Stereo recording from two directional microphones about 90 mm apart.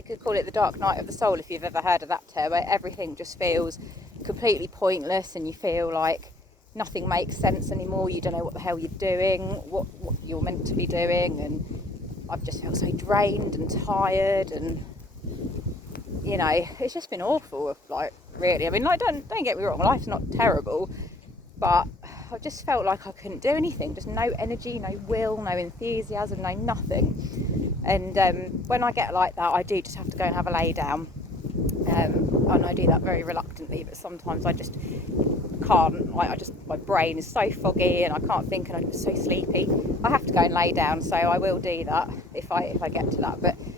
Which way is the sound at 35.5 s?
20° right (ahead or behind).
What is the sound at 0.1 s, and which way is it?
Speech, 35° right (ahead or behind).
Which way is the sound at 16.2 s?
35° right (ahead or behind).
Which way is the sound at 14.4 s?
50° right (ahead or behind).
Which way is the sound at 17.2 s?
30° right (ahead or behind).